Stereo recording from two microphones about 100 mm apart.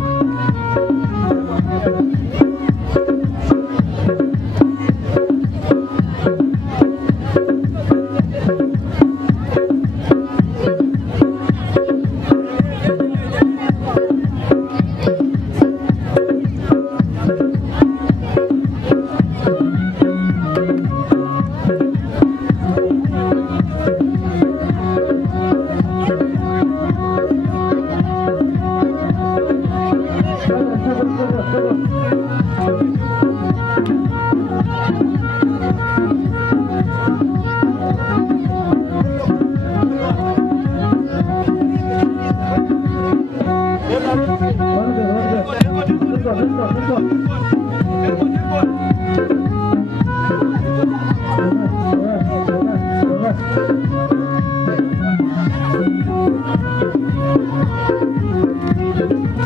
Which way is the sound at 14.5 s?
50° left (ahead or behind).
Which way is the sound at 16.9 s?
50° left (ahead or behind).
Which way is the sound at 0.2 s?
50° left (ahead or behind).